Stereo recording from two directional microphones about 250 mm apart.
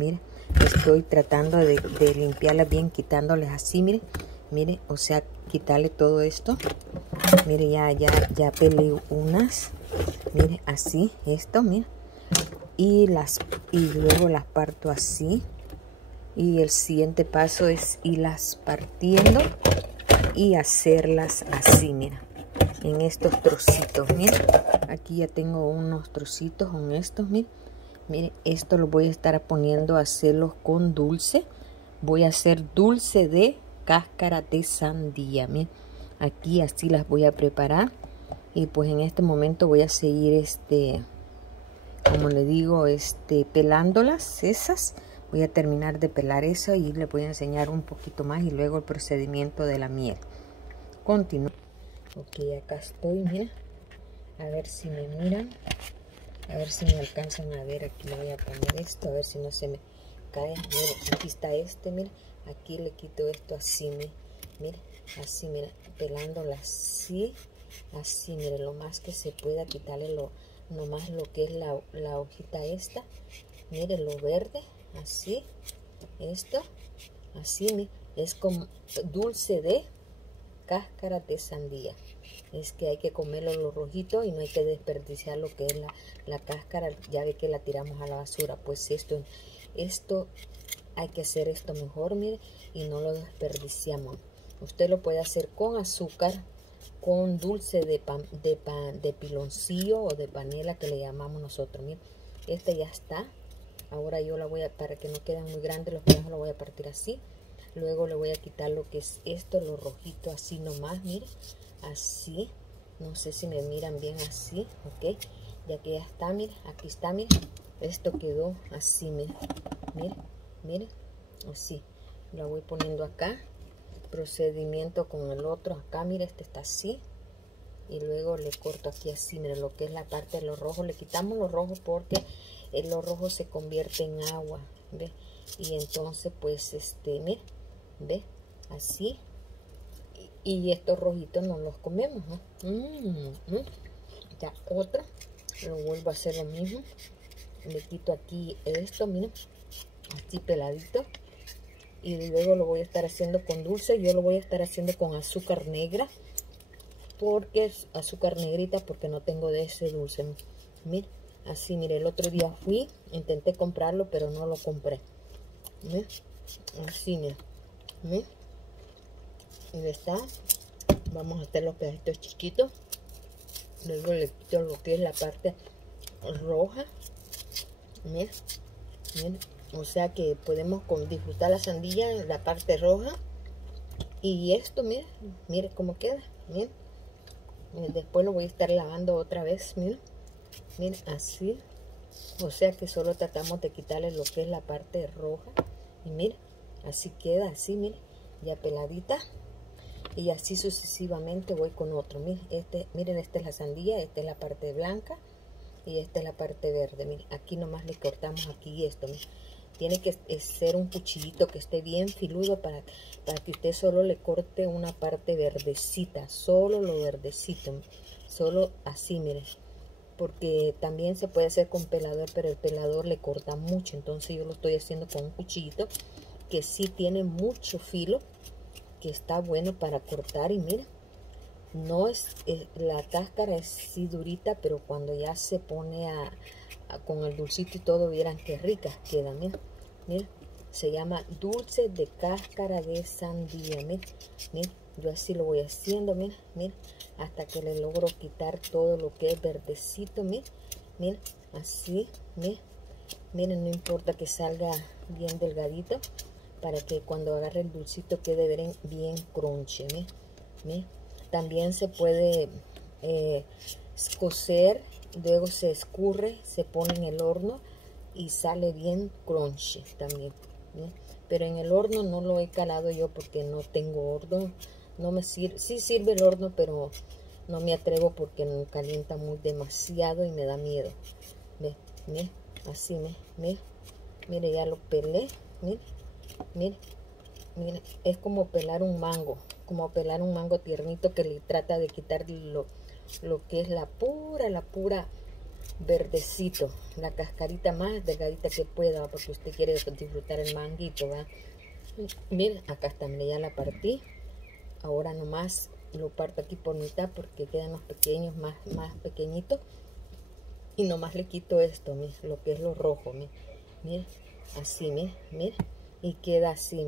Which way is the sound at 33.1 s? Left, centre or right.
Right.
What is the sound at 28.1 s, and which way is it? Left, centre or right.
Speech, right.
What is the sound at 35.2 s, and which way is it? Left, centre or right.
Speech, centre.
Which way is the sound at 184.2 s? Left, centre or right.
Left.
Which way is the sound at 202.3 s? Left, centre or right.
Left.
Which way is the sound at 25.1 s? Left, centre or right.
Right.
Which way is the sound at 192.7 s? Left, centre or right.
Centre.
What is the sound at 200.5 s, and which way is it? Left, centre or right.
Speech, centre.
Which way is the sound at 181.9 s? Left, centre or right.
Left.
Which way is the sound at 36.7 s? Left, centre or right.
Right.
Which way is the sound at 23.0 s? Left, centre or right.
Centre.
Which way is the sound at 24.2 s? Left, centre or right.
Left.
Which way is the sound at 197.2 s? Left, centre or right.
Left.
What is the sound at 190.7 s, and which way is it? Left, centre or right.
Speech, left.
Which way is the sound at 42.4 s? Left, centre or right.
Right.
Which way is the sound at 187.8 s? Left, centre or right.
Centre.